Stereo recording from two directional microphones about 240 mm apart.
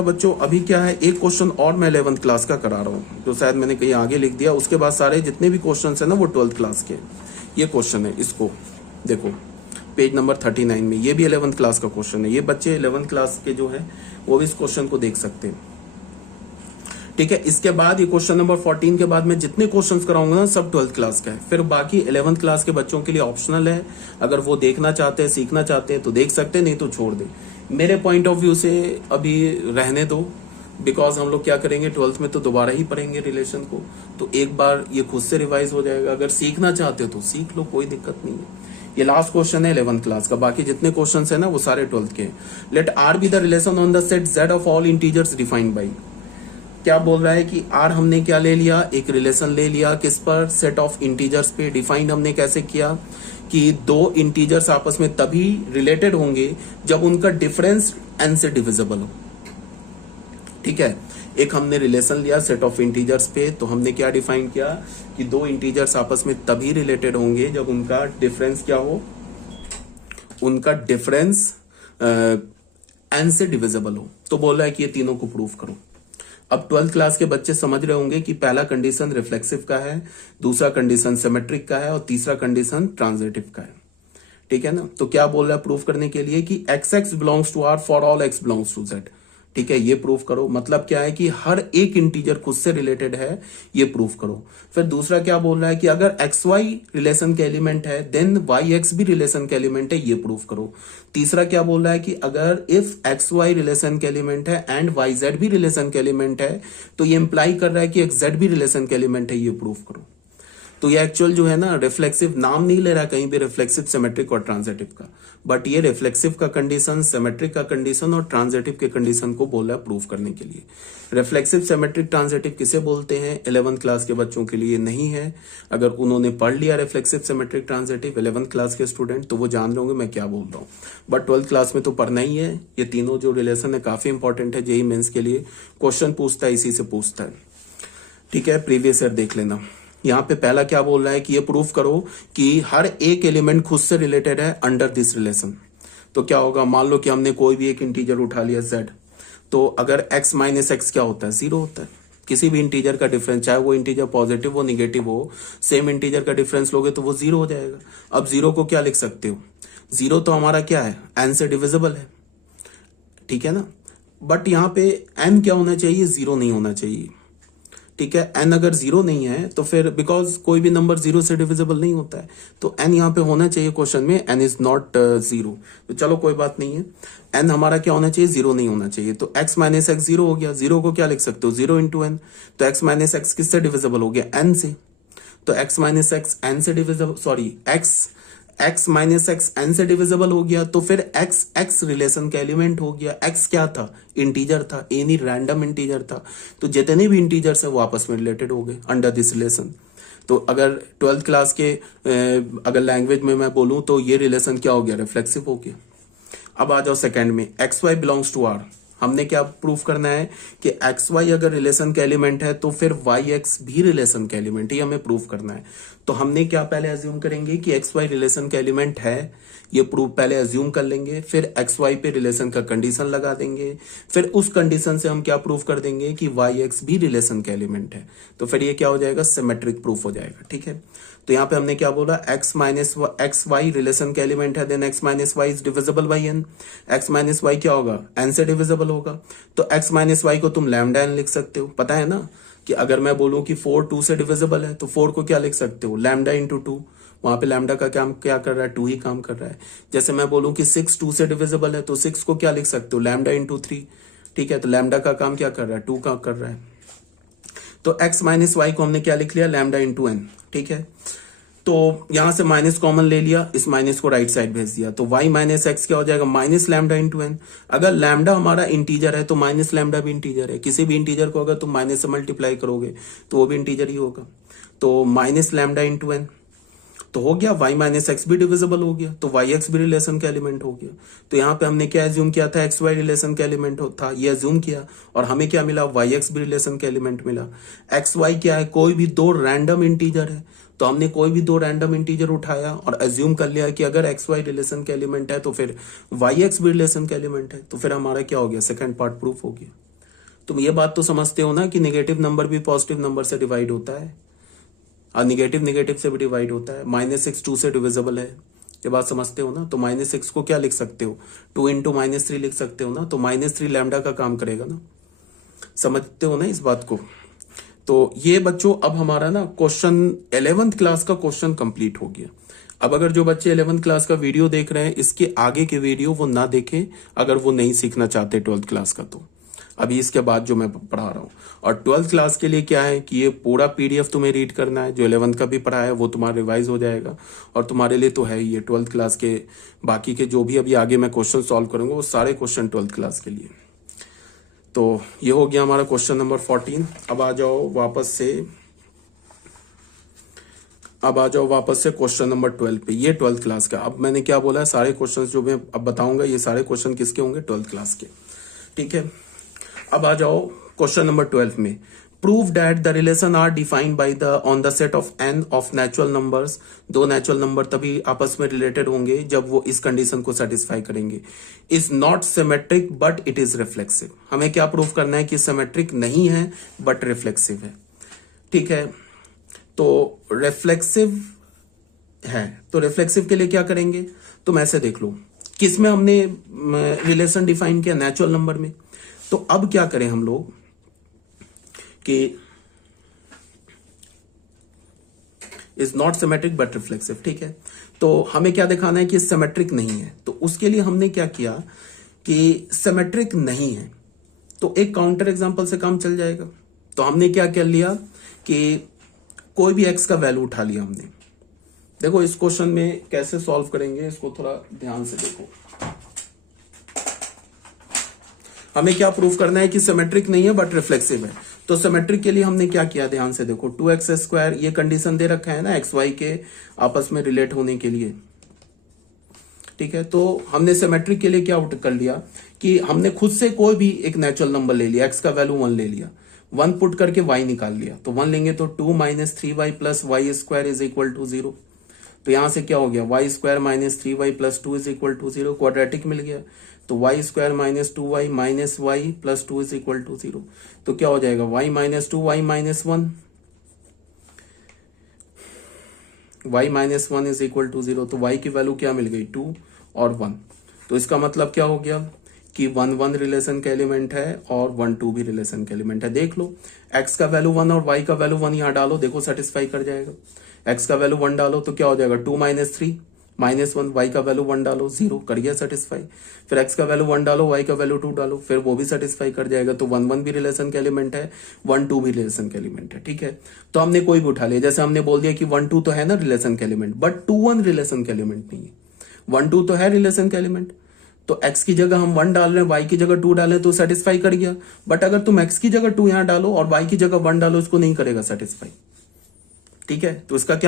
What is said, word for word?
बच्चों अभी क्या है, एक क्वेश्चन और मैं इलेवेंथ क्लास का करा रहा हूँ, जो शायद मैंने कहीं आगे लिख दिया। उसके बाद सारे जितने भी क्वेश्चन है ना वो ट्वेल्थ क्लास के। ये क्वेश्चन है, इसको देखो पेज नंबर थर्टी नाइन में, ये भी इलेवेंथ क्लास का क्वेश्चन है। ये बच्चे इलेवेंथ क्लास के जो है वो भी इस क्वेश्चन को देख सकते हैं, ठीक है। इसके बाद ये क्वेश्चन नंबर फोर्टीन के बाद मैं जितने क्वेश्चंस कराऊंगा ना सब ट्वेल्थ क्लास का है। फिर बाकी इलेवेंथ क्लास के बच्चों के लिए ऑप्शनल है, अगर वो देखना चाहते हैं सीखना चाहते हैं तो देख सकते हैं, नहीं तो छोड़ दे। मेरे पॉइंट ऑफ व्यू से अभी रहने दो, बिकॉज हम लोग क्या करेंगे ट्वेल्थ में तो दोबारा ही पढ़ेंगे रिलेशन को, तो एक बार ये खुद से रिवाइज हो जाएगा। अगर सीखना चाहते हो तो सीख लो, कोई दिक्कत नहीं है। ये लास्ट क्वेश्चन है इलेवेंथ क्लास का, बाकी जितने क्वेश्चंस है ना वो सारे ट्वेल्थ के हैं। Late R be the relation on the set Z of all integers defined by. क्या बोल रहा है कि आर हमने क्या ले लिया, एक रिलेशन ले लिया, किस पर, सेट ऑफ इंटीजर्स पे। डिफाइंड हमने कैसे किया कि दो इंटीजर्स आपस में तभी रिलेटेड होंगे जब उनका डिफरेंस एन से डिविजिबल हो, ठीक है। एक हमने रिलेशन लिया सेट ऑफ इंटीजर्स पे, तो हमने क्या डिफाइन किया कि दो इंटीजर्स आपस में तभी रिलेटेड होंगे जब उनका डिफरेंस क्या हो, उनका डिफरेंस एन से डिविजिबल हो। तो बोल रहा है कि ये तीनों को प्रूव करो। अब ट्वेल्थ क्लास के बच्चे समझ रहे होंगे कि पहला कंडीशन रिफ्लेक्सिव का है, दूसरा कंडीशन सिमेट्रिक का है और तीसरा कंडीशन ट्रांजिटिव का है, ठीक है ना। तो क्या बोल रहा है प्रूफ करने के लिए कि x x belongs to are for all x belongs to Z, ठीक है। ये प्रूफ करो, मतलब क्या है कि हर एक इंटीजर खुद से रिलेटेड है, ये प्रूफ करो। फिर दूसरा क्या बोल रहा है कि अगर एक्स वाई रिलेशन के एलिमेंट है देन वाई एक्स भी रिलेशन के एलिमेंट है, ये प्रूफ करो। तीसरा क्या बोल रहा है कि अगर इफ एक्स वाई रिलेशन के एलिमेंट है एंड वाई जेड भी रिलेशन के एलिमेंट है तो ये इंप्लाई कर रहा है कि एक्स जेड भी रिलेशन के एलिमेंट है, ये प्रूफ करो। तो ये एक्चुअल जो है ना रिफ्लेक्सिव नाम नहीं ले रहा कहीं भी रिफ्लेक्सिव, सिमेट्रिक और ट्रांजिटिव का, बट ये रिफ्लेक्सिव का कंडीशन, सिमेट्रिक का कंडीशन और ट्रांजिटिव के कंडीशन को बोल रहा है प्रूव करने के लिए। रिफ्लेक्सिव, सिमेट्रिक, ट्रांजिटिव किसे बोलते हैं इलेवेंथ क्लास के बच्चों के लिए नहीं है। अगर उन्होंने पढ़ लिया reflexive, symmetric, transitive eleventh class के स्टूडेंट तो वो जान रहे होंगे मैं क्या बोल रहा हूँ, बट ट्वेल्थ क्लास में तो पढ़ना ही है। ये तीनों जो रिलेशन है काफी इंपॉर्टेंट है, जेईई मेंस के लिए क्वेश्चन पूछता है, इसी से पूछता है, ठीक है। प्रीवियस ईयर देख लेना। यहाँ पे पहला क्या बोल रहा है कि ये प्रूफ करो कि हर एक एलिमेंट खुद से रिलेटेड है अंडर दिस रिलेशन। तो क्या होगा, मान लो कि हमने कोई भी एक इंटीजर उठा लिया z, तो अगर x माइनस एक्स क्या होता है, जीरो होता है। किसी भी इंटीजर का डिफरेंस, चाहे वो इंटीजर पॉजिटिव हो निगेटिव हो, सेम इंटीजर का डिफरेंस लोगे तो वो जीरो हो जाएगा। अब जीरो को क्या लिख सकते हो, जीरो तो हमारा क्या है, n से डिविजिबल है, ठीक है ना। बट यहाँ पे n क्या होना चाहिए, जीरो नहीं होना चाहिए, ठीक है। n अगर जीरो नहीं है तो फिर बिकॉज कोई भी नंबर जीरो से डिविजिबल नहीं होता है, तो n यहाँ पे होना चाहिए क्वेश्चन में, n इज नॉट जीरो। तो चलो कोई बात नहीं है, n हमारा क्या होना चाहिए, जीरो नहीं होना चाहिए। तो x माइनस एक्स जीरो हो गया, जीरो को क्या लिख सकते हो, जीरो इंटू एन। तो x माइनस एक्स किससे डिविजिबल हो गया, n से। तो x माइनस एक्स n से divisible, sorry x x minus x n से डिविजिबल हो गया, तो फिर x x रिलेशन का एलिमेंट हो गया। x क्या था, इंटीजर था, एनी रैंडम इंटीजर था, तो जितने भी इंटीजर्स है वो आपस में रिलेटेड हो गए अंडर दिस रिलेशन। तो अगर ट्वेल्थ क्लास के अगर लैंग्वेज में मैं बोलूं तो ये रिलेशन क्या हो गया, रिफ्लेक्सिव हो गया। अब आ जाओ सेकंड में, x Y belongs to are. हमने क्या प्रूफ करना है कि एक्स वाई अगर रिलेशन का एलिमेंट है तो फिर वाई एक्स भी रिलेशन का एलिमेंट है, ये हमें प्रूफ करना है। तो हमने क्या पहले अज्यूम करेंगे कि एक्स वाई रिलेशन का एलिमेंट है, ये प्रूफ पहले अज्यूम कर लेंगे, फिर एक्स वाई पे रिलेशन का कंडीशन लगा देंगे, फिर उस कंडीशन से हम क्या प्रूफ कर देंगे कि वाई एक्स भी रिलेशन का एलिमेंट है। तो फिर ये क्या हो जाएगा, सिमेट्रिक प्रूफ हो जाएगा, ठीक है। तो यहाँ पे हमने क्या बोला, x minus x Y relation का एलिमेंट है, then x minus Y is divisible by n। x minus Y क्या होगा, n से डिविजिबल होगा। तो x माइनस वाई को तुम लैम्डा n लिख सकते हो। पता है ना कि अगर मैं बोलूं कि फोर टू से डिविजिबल है तो फोर को क्या लिख सकते हो, लैम्डा इंटू टू। वहां पे लैम्डा का काम क्या कर रहा है, टू ही काम कर रहा है। जैसे मैं बोलूं कि सिक्स टू से डिविजिबल है तो सिक्स को क्या लिख सकते हो, लैम्डा इंटू थ्री, ठीक है। तो लैम्डा का काम क्या कर रहा है, टू का कर रहा है। तो x माइनस वाई को हमने क्या लिख लिया, लैम्डा इंटू एन, ठीक है। तो यहां से माइनस कॉमन ले लिया, इस माइनस को राइट साइड भेज दिया, तो y माइनस एक्स क्या हो जाएगा, माइनस लैम्डा इंटू एन। अगर लैम्डा हमारा इंटीजर है तो माइनस लैम्डा भी इंटीजर है, किसी भी इंटीजर को अगर तुम माइनस से मल्टीप्लाई करोगे तो वो भी इंटीजर ही होगा। तो माइनस लैम्डा इंटू एन तो हो गया, y माइनस एक्स भी डिविजिबल हो गया, तो वाई एक्स भी रिलेशन का एलिमेंट हो गया। तो यहाँ पे हमने क्या एज्यूम किया था, एक्स वाई रिलेशन का एलिमेंट था, ये एज्यूम किया और हमें क्या मिला, वाई एक्स भी रिलेशन का एलिमेंट मिला। एक्स वाई क्या है, कोई भी दो रैंडम इंटीजर है, तो हमने कोई भी दो रैंडम इंटीजर उठाया और एज्यूम कर लिया कि अगर एक्स वाई रिलेशन का एलिमेंट है तो फिर वाई एक्स भी रिलेशन का एलिमेंट है, तो फिर हमारा क्या हो गया, सेकंड पार्ट प्रूफ हो गया। तुम ये बात तो समझते हो ना कि नेगेटिव नंबर भी पॉजिटिव नंबर से डिवाइड होता है और निगेटिव निगेटिव से भी डिवाइड होता है। माइनस सिक्स टू से डिविजिबल है, ये बात समझते हो ना। तो माइनस सिक्स को क्या लिख सकते हो, टू इंटू माइनस थ्री लिख सकते हो ना, तो माइनस थ्री लैम्डा का काम करेगा ना, समझते हो ना इस बात को। तो ये बच्चों अब हमारा ना क्वेश्चन इलेवेंथ क्लास का क्वेश्चन कंप्लीट हो गया। अब अगर जो बच्चे इलेवेंथ क्लास का वीडियो देख रहे हैं, इसके आगे के वीडियो वो ना देखें अगर वो नहीं सीखना चाहते ट्वेल्थ क्लास का, तो अभी इसके बाद जो मैं पढ़ा रहा हूं। और ट्वेल्थ क्लास के लिए क्या है कि ये पूरा पीडीएफ तुम्हें रीड करना है, जो इलेवेंथ का भी पढ़ा है वो तुम्हारा रिवाइज हो जाएगा और तुम्हारे लिए तो है ही ये ट्वेल्थ क्लास के बाकी के जो भी अभी आगे मैं क्वेश्चन सॉल्व करूंगा वो सारे क्वेश्चन ट्वेल्थ क्लास के लिए। तो ये हो गया हमारा क्वेश्चन नंबर फोर्टीन। अब आ जाओ वापस से अब आ जाओ वापस से क्वेश्चन नंबर ट्वेल्व पे, ये ट्वेल्थ क्लास का। अब मैंने क्या बोला है, सारे क्वेश्चन जो मैं अब बताऊंगा ये सारे क्वेश्चन किसके होंगे, ट्वेल्थ क्लास के, ठीक है। अब आ जाओ क्वेश्चन नंबर ट्वेल्व में, prove that the relation are defined by the on the set of N of natural numbers. दो नेचुरल नंबर तभी आपस में रिलेटेड होंगे जब वो इस कंडीशन को सेटिस्फाई करेंगे। Is not symmetric but it is reflexive. हमें क्या प्रूव करना है कि सिमेट्रिक नहीं है बट रिफ्लेक्सिव है, ठीक है। तो रिफ्लेक्सिव है, तो रिफ्लेक्सिव के लिए क्या करेंगे, तुम ऐसे देख लो, किसमें हमने रिलेशन डिफाइन किया, नेचुरल नंबर में। तो अब क्या करें हम लोग कि is not symmetric but reflexive, ठीक है। तो हमें क्या दिखाना है कि सिमेट्रिक नहीं है, तो उसके लिए हमने क्या किया कि सिमेट्रिक नहीं है तो एक काउंटर एग्जांपल से काम चल जाएगा। तो हमने क्या कर लिया कि कोई भी एक्स का वैल्यू उठा लिया हमने। देखो इस क्वेश्चन में कैसे सॉल्व करेंगे इसको थोड़ा ध्यान से देखो। हमें क्या प्रूफ करना है कि सिमेट्रिक नहीं है बट रिफ्लेक्सिव है। तो सिमेट्रिक के लिए हमने क्या किया, ध्यान से देखो, टू एक्स स्क्वायर ये कंडीशन दे रखा है ना एक्स वाई के आपस में रिलेट होने के लिए, ठीक है। तो हमने सिमेट्रिक के लिए क्या कर लिया कि हमने खुद से कोई भी एक नेचुरल नंबर ले लिया, एक्स का वैल्यू वन ले लिया, वन पुट करके वाई निकाल लिया। तो वन लेंगे तो to minus three Y plus Y square is equal to zero. तो यहां से क्या हो गया, Y square minus three Y plus two is equal to zero, quadratic मिल गया। तो Y square minus two Y minus Y plus two is equal to zero. तो क्या हो जाएगा, Y minus two Y minus one, Y minus one is equal to zero. तो Y की value क्या मिल गई, टू और वन। तो इसका मतलब क्या हो गया कि वन वन रिलेशन का एलिमेंट है और वन टू भी रिलेशन का एलिमेंट है। देख लो, एक्स का वैल्यू वन और वाई का वैल्यू वन यहां डालो, देखो सेटिस्फाई कर जाएगा। एक्स का वैल्यू वन डालो तो क्या हो जाएगा, to minus three minus one, Y का वैल्यू वन डालो जीरो, कर गया सेटिस्फाई। फिर एक्स का वैल्यू वन डालो, वाई का वैल्यू टू डालो, फिर वो भी सेटिस्फाई कर जाएगा। तो वन वन भी रिलेशन का एलिमेंट है, वन टू भी रिलेशन का एलिमेंट है, ठीक है। तो हमने कोई भी उठा लिया, जैसे हमने बोल दिया कि वन टू तो है ना रिलेशन का element, but to one relation का एलिमेंट नहीं है। वन टू तो है रिलेशन का एलिमेंट, तो x की जगह हम वन डाल रहे हैं, y की जगह टू डालें तो सेटिस्फाई कर गया। बट अगर तुम x की जगह टू यहां डालो और y की जगह वन डालो, इसको नहीं करेगा सेटिस्फाई, ठीक है। तो इसका क्या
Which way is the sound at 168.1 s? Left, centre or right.
Left.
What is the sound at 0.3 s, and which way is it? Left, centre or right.
Speech, left.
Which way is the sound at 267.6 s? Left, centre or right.
Left.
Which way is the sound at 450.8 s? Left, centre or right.
Left.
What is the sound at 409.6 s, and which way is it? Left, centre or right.
Speech, left.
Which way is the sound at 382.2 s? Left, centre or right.
Left.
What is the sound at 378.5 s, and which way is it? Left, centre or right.
Speech, left.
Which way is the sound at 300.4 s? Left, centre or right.
Left.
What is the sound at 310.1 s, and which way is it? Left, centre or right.
Speech, left.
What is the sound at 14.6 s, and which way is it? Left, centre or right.
Speech, left.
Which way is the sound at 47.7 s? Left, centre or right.
Left.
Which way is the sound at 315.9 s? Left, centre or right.
Left.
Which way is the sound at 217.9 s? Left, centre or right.
Left.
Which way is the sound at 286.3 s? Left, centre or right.
Left.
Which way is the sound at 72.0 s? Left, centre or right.
Left.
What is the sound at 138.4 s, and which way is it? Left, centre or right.
Speech, left.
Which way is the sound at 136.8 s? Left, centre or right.
Left.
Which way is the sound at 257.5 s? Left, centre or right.
Left.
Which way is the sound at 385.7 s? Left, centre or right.
Left.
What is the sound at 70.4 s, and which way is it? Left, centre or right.
Speech, left.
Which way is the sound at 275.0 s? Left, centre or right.
Left.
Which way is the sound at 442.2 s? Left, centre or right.
Left.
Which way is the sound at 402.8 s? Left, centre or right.
Left.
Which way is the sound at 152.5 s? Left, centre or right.
Left.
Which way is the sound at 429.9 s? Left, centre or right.
Left.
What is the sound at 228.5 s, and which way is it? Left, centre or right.
Speech, left.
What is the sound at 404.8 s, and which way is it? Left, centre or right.
Speech, left.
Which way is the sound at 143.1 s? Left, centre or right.
Left.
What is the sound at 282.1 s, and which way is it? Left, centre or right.
Speech, left.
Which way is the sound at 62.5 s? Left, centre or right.
Left.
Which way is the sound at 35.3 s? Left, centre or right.
Left.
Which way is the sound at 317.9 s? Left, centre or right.
Left.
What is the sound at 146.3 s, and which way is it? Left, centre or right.
Speech, left.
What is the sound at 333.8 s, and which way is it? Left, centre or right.
A man's voice, left.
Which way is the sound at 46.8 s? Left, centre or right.
Left.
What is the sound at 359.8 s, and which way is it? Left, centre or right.
Speech, left.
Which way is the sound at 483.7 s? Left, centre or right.
Left.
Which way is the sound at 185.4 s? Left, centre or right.
Left.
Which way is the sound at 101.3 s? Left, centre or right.
Left.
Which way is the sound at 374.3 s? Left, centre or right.
Left.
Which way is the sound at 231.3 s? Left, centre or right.
Left.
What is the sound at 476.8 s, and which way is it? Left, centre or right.
A man's voice, left.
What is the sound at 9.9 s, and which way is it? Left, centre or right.
Speech, left.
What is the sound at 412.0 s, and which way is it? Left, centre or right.
Speech, left.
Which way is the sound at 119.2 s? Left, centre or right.
Left.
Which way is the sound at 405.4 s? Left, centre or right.
Left.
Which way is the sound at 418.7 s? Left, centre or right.
Left.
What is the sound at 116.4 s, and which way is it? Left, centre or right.
Speech, left.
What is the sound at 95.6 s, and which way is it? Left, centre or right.
Speech, left.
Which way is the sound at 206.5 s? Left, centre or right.
Left.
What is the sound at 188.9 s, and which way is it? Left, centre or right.
Speech, left.